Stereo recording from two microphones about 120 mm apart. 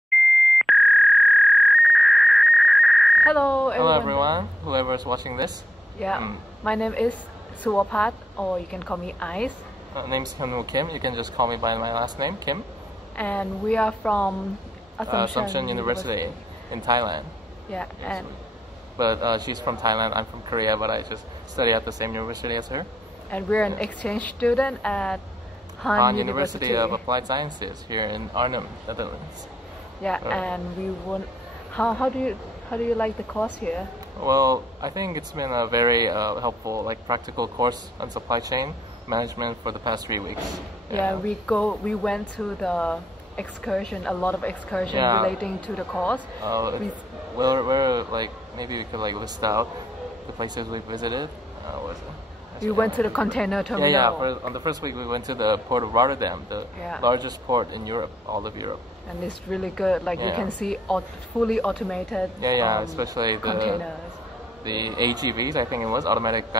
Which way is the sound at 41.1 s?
10° left (ahead or behind).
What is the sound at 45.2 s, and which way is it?
Speech, 5° left (ahead or behind).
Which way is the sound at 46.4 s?
30° right (ahead or behind).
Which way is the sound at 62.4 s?
30° right (ahead or behind).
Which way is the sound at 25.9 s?
30° right (ahead or behind).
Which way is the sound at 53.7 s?
30° right (ahead or behind).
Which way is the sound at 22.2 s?
35° right (ahead or behind).